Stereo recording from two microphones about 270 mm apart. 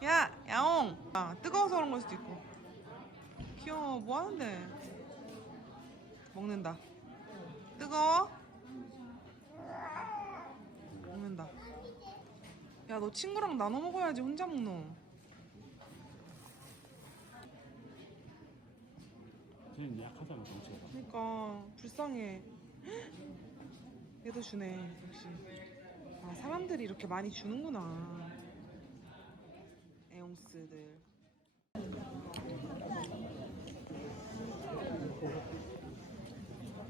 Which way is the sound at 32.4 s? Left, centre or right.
Left.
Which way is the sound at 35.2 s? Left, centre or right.
Left.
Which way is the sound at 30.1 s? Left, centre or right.
Centre.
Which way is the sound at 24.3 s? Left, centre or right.
Centre.